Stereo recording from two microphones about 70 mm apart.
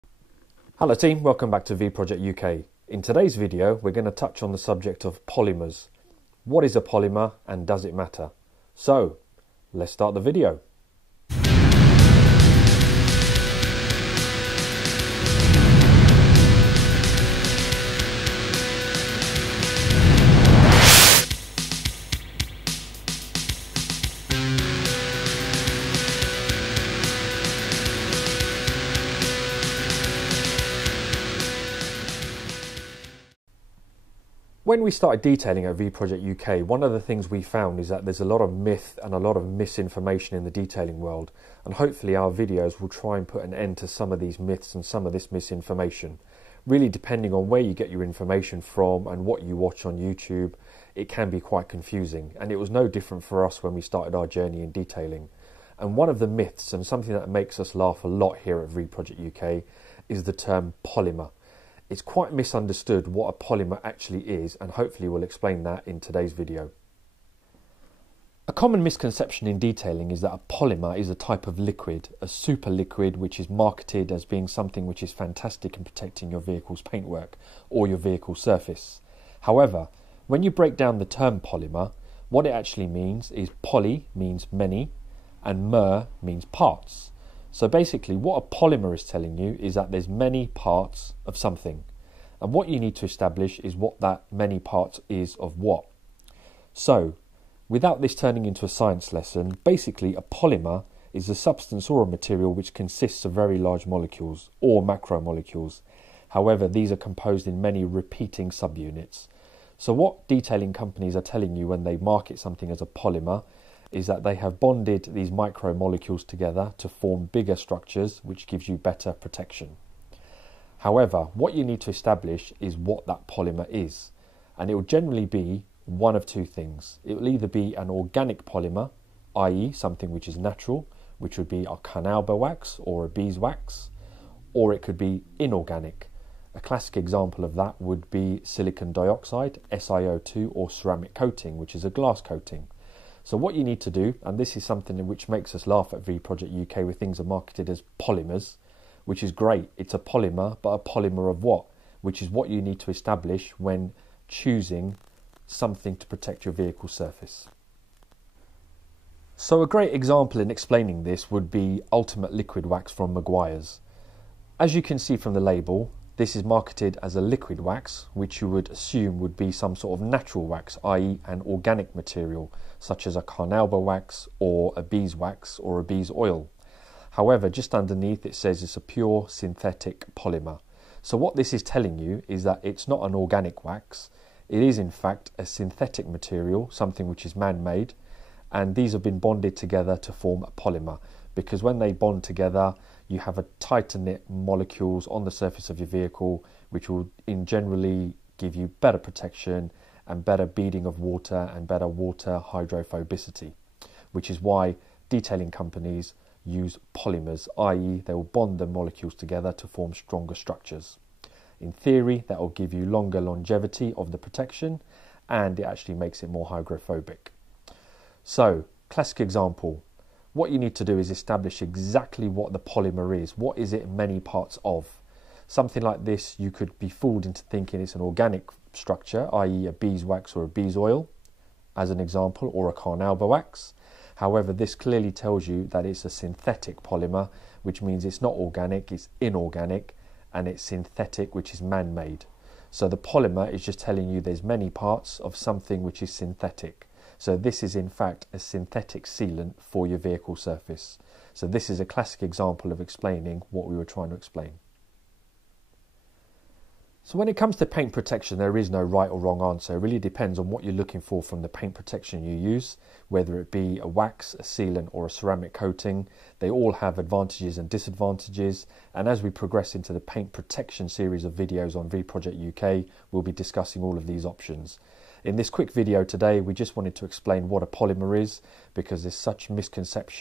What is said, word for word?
Hello team, welcome back to V Project U K. In today's video we're going to touch on the subject of polymers. What is a polymer and does it matter? So let's start the video. When we started detailing at V Project U K, one of the things we found is that there's a lot of myth and a lot of misinformation in the detailing world, and hopefully our videos will try and put an end to some of these myths and some of this misinformation. Really, depending on where you get your information from and what you watch on YouTube, it can be quite confusing, and it was no different for us when we started our journey in detailing. And one of the myths, and something that makes us laugh a lot here at V Project U K, is the term polymer. It's quite misunderstood what a polymer actually is, and hopefully we'll explain that in today's video. A common misconception in detailing is that a polymer is a type of liquid, a super liquid which is marketed as being something which is fantastic in protecting your vehicle's paintwork or your vehicle surface. However, when you break down the term polymer, what it actually means is poly means many and mer means parts. So basically what a polymer is telling you is that there's many parts of something. And what you need to establish is what that many parts is of what. So, without this turning into a science lesson, basically a polymer is a substance or a material which consists of very large molecules or macromolecules. However, these are composed in many repeating subunits. So what detailing companies are telling you when they market something as a polymer is that they have bonded these micromolecules together to form bigger structures, which gives you better protection. However, what you need to establish is what that polymer is, and it will generally be one of two things. It will either be an organic polymer, that is something which is natural, which would be a carnauba wax or a beeswax, or it could be inorganic. A classic example of that would be silicon dioxide, S i O two, or ceramic coating, which is a glass coating. So what you need to do, and this is something which makes us laugh at V Project U K, where things are marketed as polymers, which is great. It's a polymer, but a polymer of what? Which is what you need to establish when choosing something to protect your vehicle surface. So a great example in explaining this would be Ultimate Liquid Wax from Meguiar's. As you can see from the label, this is marketed as a liquid wax, which you would assume would be some sort of natural wax, that is an organic material, such as a carnauba wax or a beeswax or a bees oil. However, just underneath it says it's a pure synthetic polymer. So what this is telling you is that it's not an organic wax. It is in fact a synthetic material, something which is man-made, and these have been bonded together to form a polymer, because when they bond together you have a tighter knit molecules on the surface of your vehicle, which will in generally give you better protection and better beading of water and better water hydrophobicity, which is why detailing companies use polymers, that is they will bond the molecules together to form stronger structures. In theory, that will give you longer longevity of the protection, and it actually makes it more hydrophobic. So, classic example. What you need to do is establish exactly what the polymer is. What is it many parts of? Something like this, you could be fooled into thinking it's an organic structure, that is a beeswax or a bees oil, as an example, or a carnauba wax. However, this clearly tells you that it's a synthetic polymer, which means it's not organic, it's inorganic, and it's synthetic, which is man-made. So the polymer is just telling you there's many parts of something which is synthetic. So this is in fact a synthetic sealant for your vehicle surface. So this is a classic example of explaining what we were trying to explain. So when it comes to paint protection, there is no right or wrong answer. It really depends on what you're looking for from the paint protection you use, whether it be a wax, a sealant or a ceramic coating. They all have advantages and disadvantages, and as we progress into the paint protection series of videos on V Project U K, we'll be discussing all of these options. In this quick video today, we just wanted to explain what a polymer is, because there's such misconception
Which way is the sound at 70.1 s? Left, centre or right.
Centre.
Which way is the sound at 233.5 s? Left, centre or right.
Centre.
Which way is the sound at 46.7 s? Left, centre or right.
Right.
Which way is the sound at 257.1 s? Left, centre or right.
Centre.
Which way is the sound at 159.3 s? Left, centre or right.
Centre.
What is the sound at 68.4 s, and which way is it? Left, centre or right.
Speech, centre.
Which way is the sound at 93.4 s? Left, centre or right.
Right.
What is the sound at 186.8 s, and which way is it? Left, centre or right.
Speech, centre.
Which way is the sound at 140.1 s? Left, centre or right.
Right.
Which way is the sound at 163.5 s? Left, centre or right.
Centre.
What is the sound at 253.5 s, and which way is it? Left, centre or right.
Speech, centre.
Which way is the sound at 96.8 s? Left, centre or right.
Right.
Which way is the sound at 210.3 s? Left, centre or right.
Centre.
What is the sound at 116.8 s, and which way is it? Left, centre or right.
Speech, right.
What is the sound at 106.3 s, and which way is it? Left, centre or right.
Speech, right.